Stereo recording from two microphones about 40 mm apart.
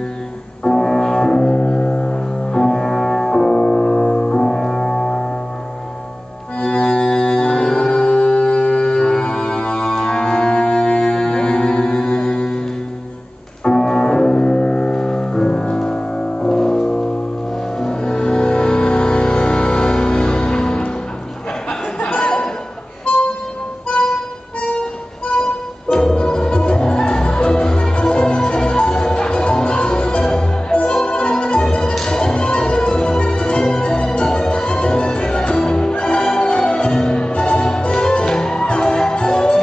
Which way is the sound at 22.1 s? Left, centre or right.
Left.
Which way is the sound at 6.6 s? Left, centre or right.
Left.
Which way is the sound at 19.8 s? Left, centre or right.
Left.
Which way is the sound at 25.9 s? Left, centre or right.
Left.